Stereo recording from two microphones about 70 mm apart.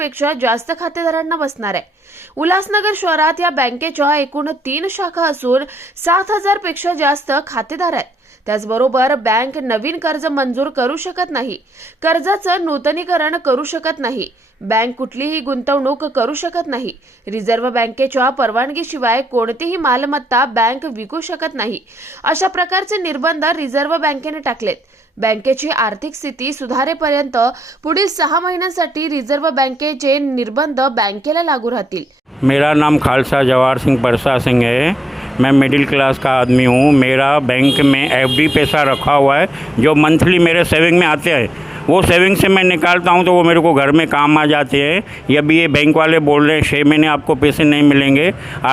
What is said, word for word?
पेक्षा जास्त खातेदारांना बसणार आहे। उल्हासनगर शहरात या बँकेच्या एकूण तीन शाखा असून सात हजार पेक्षा जास्त खातेदार आहेत। त्याचबरोबर बँक नवीन कर्ज मंजूर करू शकत नाही, कर्जाचं नूतनीकरण करू शकत नाही, बँक कुठलीही गुंतवणूक करू शकत नाही, रिझर्व्ह बँकेच्या परवानगीशिवाय कोणतीही मालमत्ता बँक विकू शकत नाही, अशा प्रकारचे निर्बंध रिझर्व्ह बँकेने टाकलेत। बँकेची आर्थिक स्थिती सुधारेपर्यंत पुढील सहा महिन्यांसाठी रिझर्व्ह बँकेचे निर्बंध बँकेला लागू राहतील। मेरा नाम खालसा जवाहर सिंह परसा सिंह है। मैं मिडिल क्लास का आदमी हूँ। मेरा बैंक में एफडी पैसा रखा हुआ है जो मंथली मेरे सेविंग में आते हैं। वो सेविंग से मैं निकालता हूँ तो वो मेरे को घर में काम आ जाते हैं। ये भी ये बैंक वाले बोल रहे हैं छः महीने आपको पैसे नहीं मिलेंगे।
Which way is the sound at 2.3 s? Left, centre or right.
Right.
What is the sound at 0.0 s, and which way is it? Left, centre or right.
A woman's voice, right.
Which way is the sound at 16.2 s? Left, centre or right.
Right.